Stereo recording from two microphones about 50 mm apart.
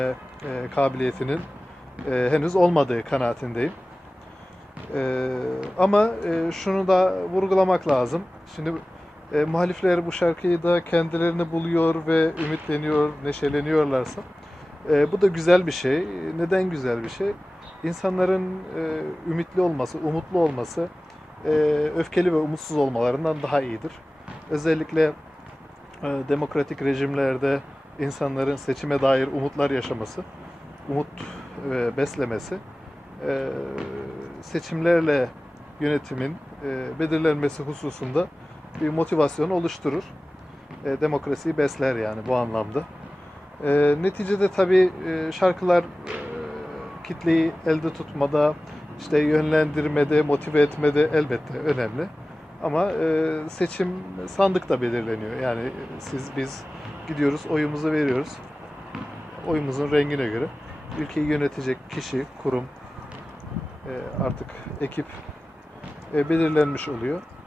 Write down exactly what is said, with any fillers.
e, kabiliyetinin e, henüz olmadığı kanaatindeyim. E, ama e, şunu da vurgulamak lazım. Şimdi e, muhalifler bu şarkıyı da kendilerini buluyor ve ümitleniyor, neşeleniyorlarsa e, bu da güzel bir şey. Neden güzel bir şey? İnsanların e, ümitli olması, umutlu olması e, öfkeli ve umutsuz olmalarından daha iyidir. Özellikle e, demokratik rejimlerde insanların seçime dair umutlar yaşaması, umut e, beslemesi, e, seçimlerle yönetimin e, belirlenmesi hususunda bir motivasyon oluşturur. E, demokrasiyi besler yani bu anlamda. E, neticede tabii e, şarkılar e, kitleyi elde tutmada, işte yönlendirmede, motive etmede elbette önemli. Ama e, seçim sandıkta belirleniyor. Yani siz, biz gidiyoruz, oyumuzu veriyoruz. Oyumuzun rengine göre ülkeyi yönetecek kişi, kurum, e, artık ekip e, belirlenmiş oluyor.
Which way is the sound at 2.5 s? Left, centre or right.
Centre.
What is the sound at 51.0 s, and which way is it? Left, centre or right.
Speech, centre.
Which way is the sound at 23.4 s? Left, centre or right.
Centre.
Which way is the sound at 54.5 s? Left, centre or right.
Centre.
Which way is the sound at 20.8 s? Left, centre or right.
Centre.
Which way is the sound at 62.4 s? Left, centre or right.
Right.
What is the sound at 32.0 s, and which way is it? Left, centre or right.
Speech, centre.